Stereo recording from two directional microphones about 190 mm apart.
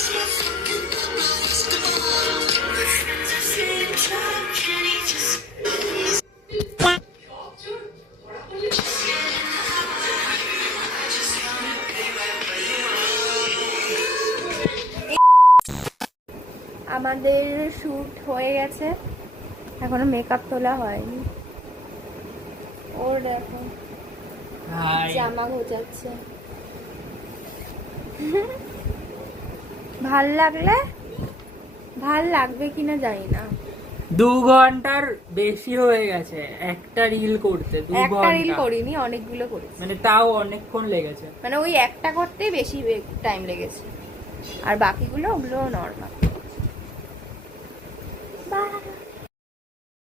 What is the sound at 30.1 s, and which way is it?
A woman's voice, 15° right (ahead or behind).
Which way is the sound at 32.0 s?
10° right (ahead or behind).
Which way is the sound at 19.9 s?
15° right (ahead or behind).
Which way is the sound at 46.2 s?
45° left (ahead or behind).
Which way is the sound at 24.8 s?
30° right (ahead or behind).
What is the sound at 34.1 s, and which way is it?
Speech, centre (ahead or behind).